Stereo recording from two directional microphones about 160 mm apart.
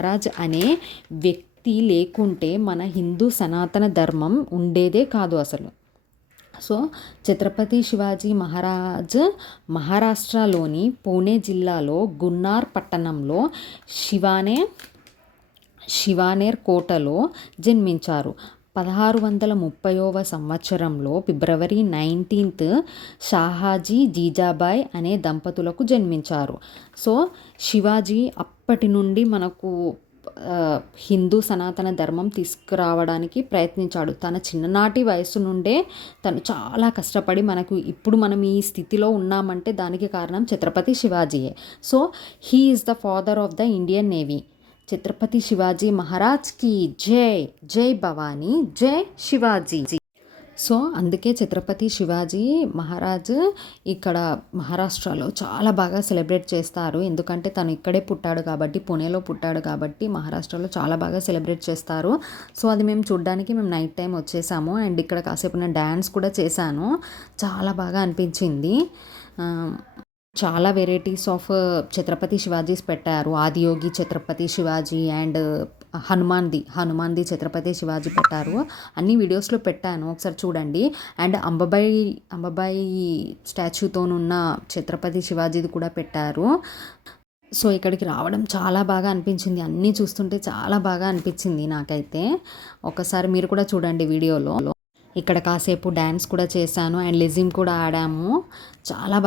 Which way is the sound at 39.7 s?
30° left (ahead or behind).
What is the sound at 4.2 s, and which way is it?
Speech, 20° left (ahead or behind).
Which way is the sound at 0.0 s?
40° left (ahead or behind).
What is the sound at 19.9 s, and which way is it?
Speech, 35° left (ahead or behind).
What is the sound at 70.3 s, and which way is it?
Speech, 35° left (ahead or behind).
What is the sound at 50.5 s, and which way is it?
A woman's voice, 30° left (ahead or behind).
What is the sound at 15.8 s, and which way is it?
Speech, 35° left (ahead or behind).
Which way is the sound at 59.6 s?
25° left (ahead or behind).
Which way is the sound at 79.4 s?
25° left (ahead or behind).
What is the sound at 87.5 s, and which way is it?
A woman's voice, 30° left (ahead or behind).